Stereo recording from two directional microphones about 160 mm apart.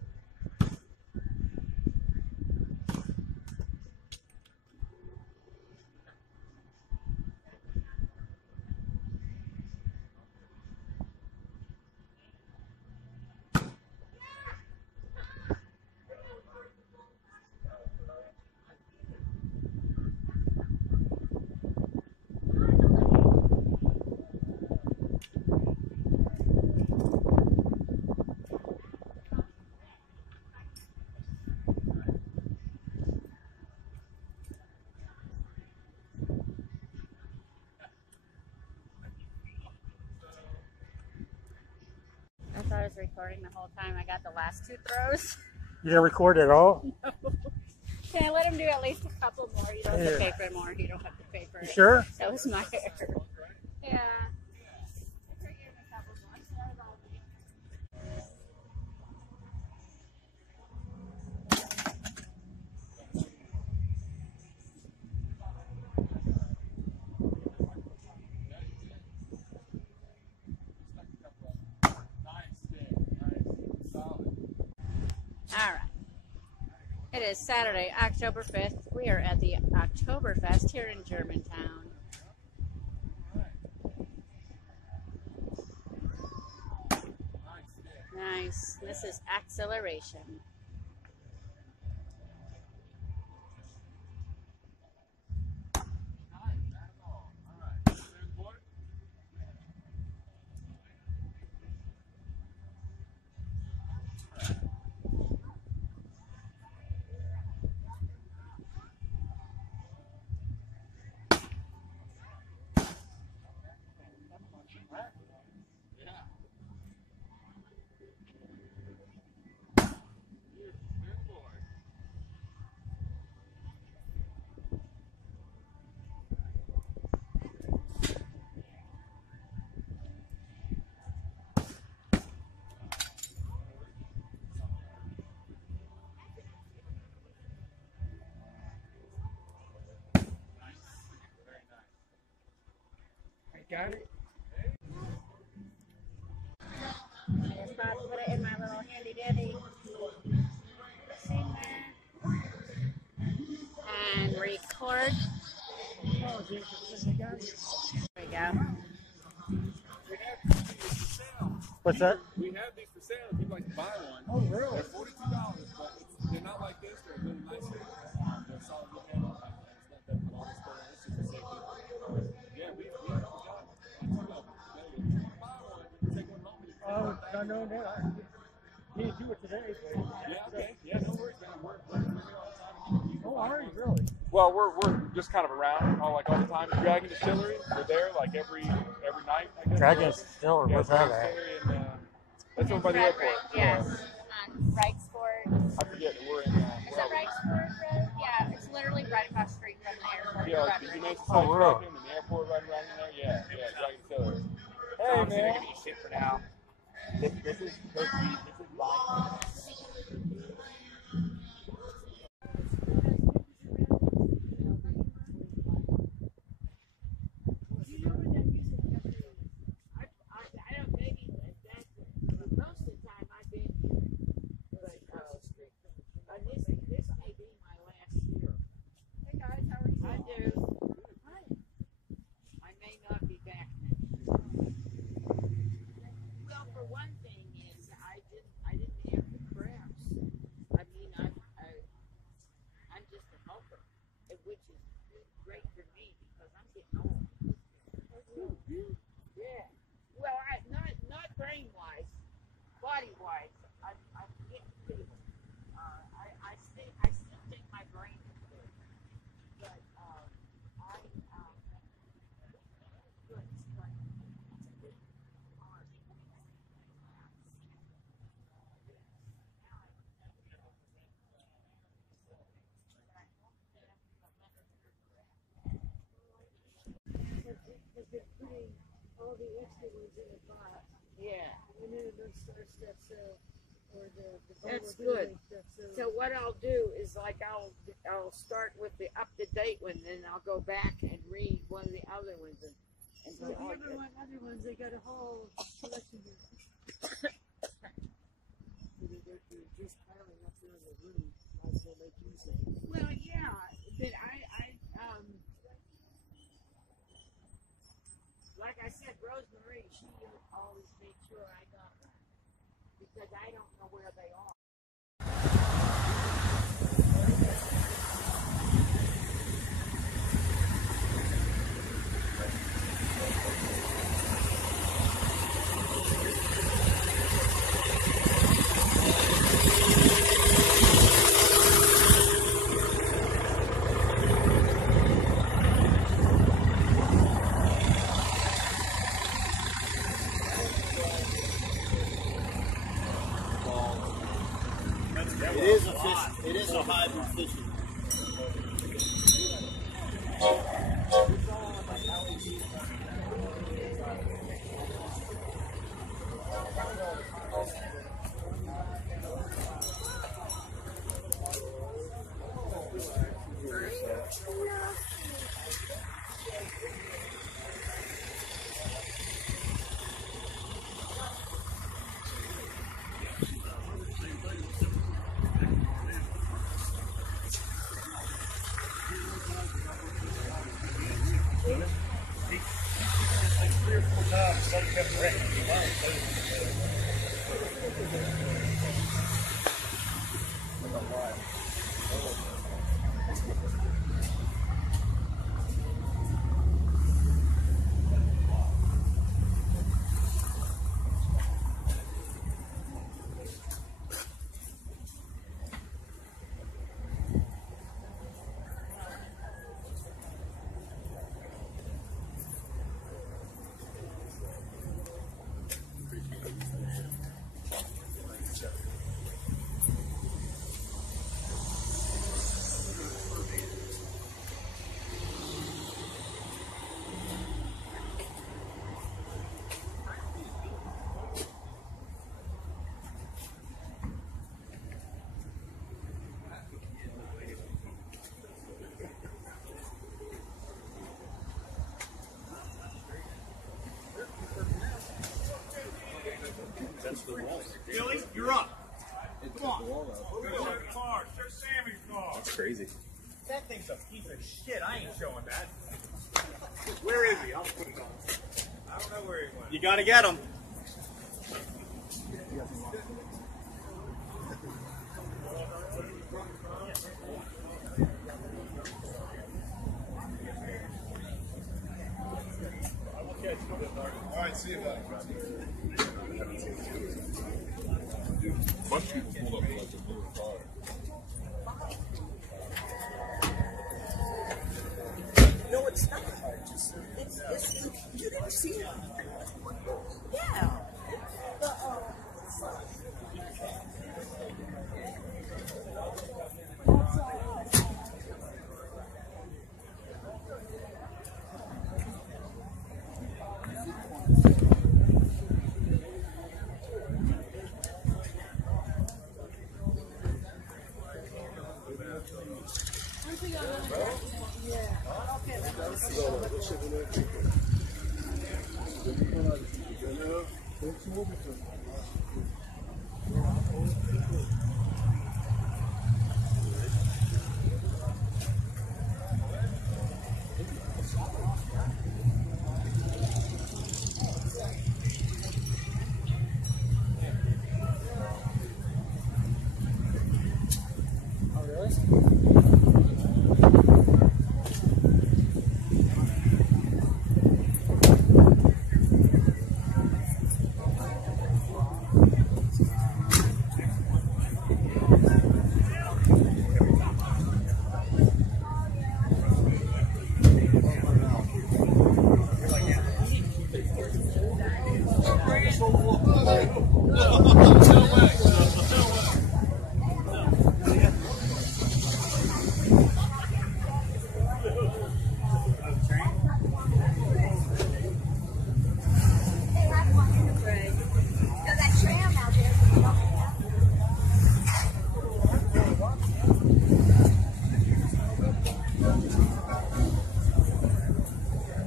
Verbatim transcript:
I was recording the whole time. I got the last two throws. You didn't record at all? No. Can I let him do at least a couple more? You don't have yeah. to pay for more. You don't have to pay for it. Sure? That was my error. Yeah. All right. It is Saturday, October fifth. We are at the Oktoberfest here in Germantown. Nice. This is Acceleration. Got it. I just thought to put it in my little handy dandy thing there and record. There we go. What's that? We have these for sale if you'd like to buy one. Oh, really? They're forty-two dollars, but it's, they're not like this. They're a little nicer. Um, they're solid wood handle. It's not that a lot of stuff. It's just a safety. Yeah, we, we have got two of them. If you buy one, you can take one home. Oh, no, no, no. I can't do it today. But yeah, okay. Yeah, no worries, man. We're, we're here all the time. Oh, are you really? Well, we're we're just kind of around all like all the time. Dragon Distillery, we're there like every every night. I guess. Dragon Distillery, yeah, what's that at? In, uh, that's over by the airport. Yes, on Wrightsport. I forget. We're in. Uh, Is that Wrightsport Road? Yeah, it's literally right across the street from the airport. Yeah, like the United States oh, really? And the airport right around in there. Yeah, yeah, Dragon Distillery. Hey, so man. They're gonna eat shit for now. This, this is supposed to be. This is live. All the extra ones in the box. Yeah. And then it starts that cell, or the, the that's good. That so what I'll do is like I'll I'll start with the up to date one, then I'll go back and read one of the other ones. And, and so the other, one, other ones, they got a whole collection of just piling up there in the room. Might as well make use of it. Well, yeah, but I I um. Like I said, Rosemary, she always made sure I got that. Because I don't know where they are. It is a fish. It is a hybrid fishing. Billy, you're up. Come on. That car. Show Sammy's car. That's crazy. That thing's a piece of shit. I ain't showing that. Where is he? I'll put it on. I don't know where he went. You gotta get him. All right, see you, buddy. A bunch of people pulled up like a blue car. No, it's not hard. Just, it's, it's, you didn't see it. Yeah. The, uh,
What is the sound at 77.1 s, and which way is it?
Speech, 15° left (ahead or behind).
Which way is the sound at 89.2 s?
15° left (ahead or behind).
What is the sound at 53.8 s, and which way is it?
Speech, 55° right (ahead or behind).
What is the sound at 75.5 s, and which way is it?
Speech, 15° left (ahead or behind).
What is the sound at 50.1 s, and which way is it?
Speech, 50° right (ahead or behind).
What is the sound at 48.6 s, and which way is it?
A woman's voice, 65° right (ahead or behind).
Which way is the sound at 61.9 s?
10° right (ahead or behind).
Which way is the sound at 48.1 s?
40° right (ahead or behind).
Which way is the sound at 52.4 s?
70° right (ahead or behind).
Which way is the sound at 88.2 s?
15° left (ahead or behind).